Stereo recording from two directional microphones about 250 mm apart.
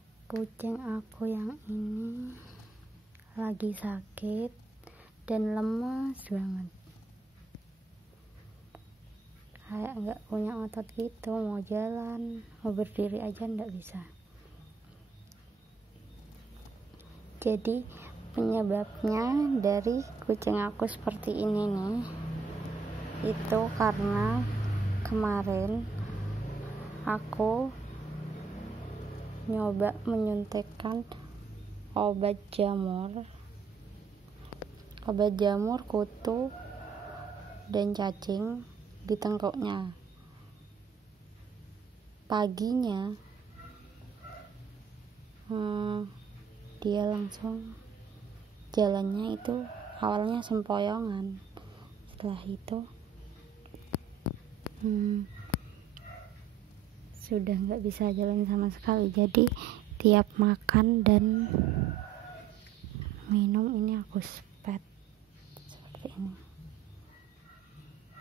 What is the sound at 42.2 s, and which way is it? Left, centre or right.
A woman's voice, centre.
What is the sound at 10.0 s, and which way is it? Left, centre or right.
Speech, centre.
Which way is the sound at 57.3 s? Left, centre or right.
Right.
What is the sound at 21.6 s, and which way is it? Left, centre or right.
Speech, centre.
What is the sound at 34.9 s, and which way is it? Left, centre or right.
A woman's voice, centre.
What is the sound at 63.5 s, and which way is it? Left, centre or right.
A woman's voice, right.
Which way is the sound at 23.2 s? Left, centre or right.
Centre.